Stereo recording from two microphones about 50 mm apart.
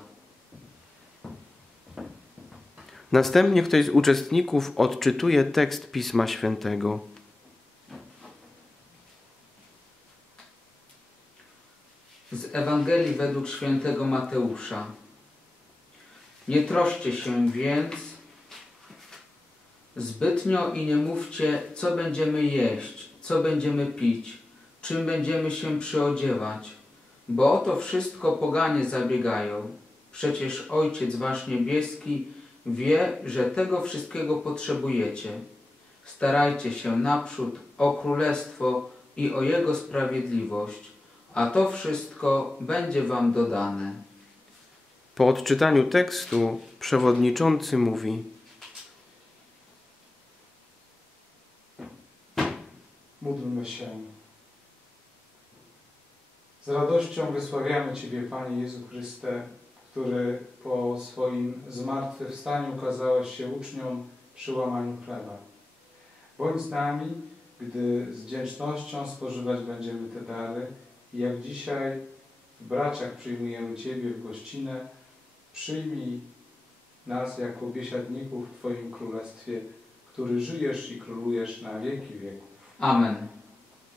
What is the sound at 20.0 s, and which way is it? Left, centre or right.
Speech, centre.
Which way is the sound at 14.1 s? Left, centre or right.
Centre.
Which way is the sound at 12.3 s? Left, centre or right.
Centre.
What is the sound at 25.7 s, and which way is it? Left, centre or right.
Speech, left.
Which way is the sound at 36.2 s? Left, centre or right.
Centre.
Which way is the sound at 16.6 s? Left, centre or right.
Centre.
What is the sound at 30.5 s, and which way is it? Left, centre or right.
Speech, centre.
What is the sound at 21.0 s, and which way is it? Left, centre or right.
Speech, centre.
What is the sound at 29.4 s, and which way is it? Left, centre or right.
Speech, centre.